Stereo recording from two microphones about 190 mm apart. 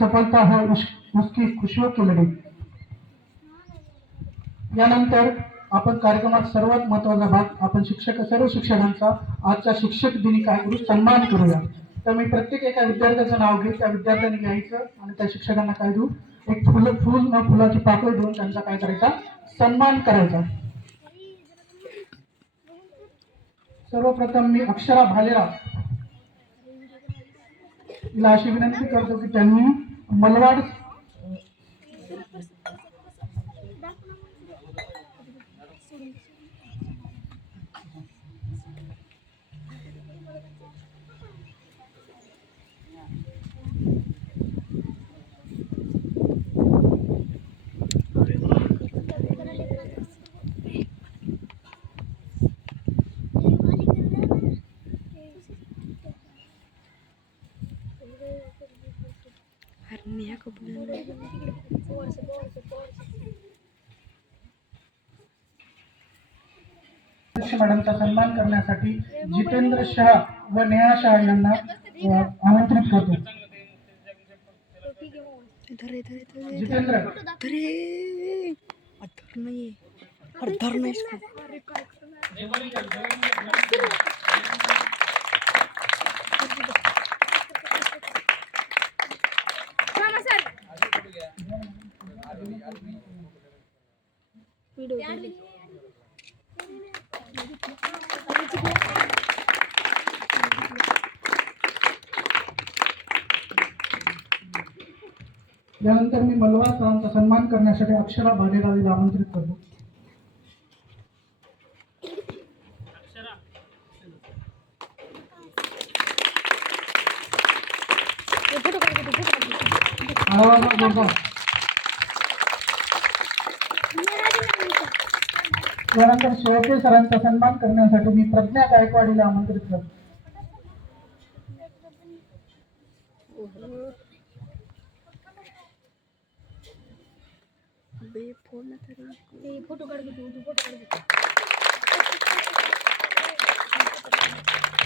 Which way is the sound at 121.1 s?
15° right (ahead or behind).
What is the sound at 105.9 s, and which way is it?
Speech, 45° right (ahead or behind).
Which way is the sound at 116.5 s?
20° right (ahead or behind).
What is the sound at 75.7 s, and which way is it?
Speech, 10° left (ahead or behind).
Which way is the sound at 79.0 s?
5° left (ahead or behind).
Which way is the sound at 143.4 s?
15° left (ahead or behind).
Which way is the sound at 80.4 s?
10° left (ahead or behind).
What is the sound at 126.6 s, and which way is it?
Speech, 45° right (ahead or behind).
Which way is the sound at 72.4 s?
60° right (ahead or behind).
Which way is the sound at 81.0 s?
40° left (ahead or behind).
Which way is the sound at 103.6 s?
20° left (ahead or behind).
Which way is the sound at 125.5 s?
30° left (ahead or behind).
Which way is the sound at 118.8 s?
15° right (ahead or behind).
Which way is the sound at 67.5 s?
55° right (ahead or behind).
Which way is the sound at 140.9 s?
15° right (ahead or behind).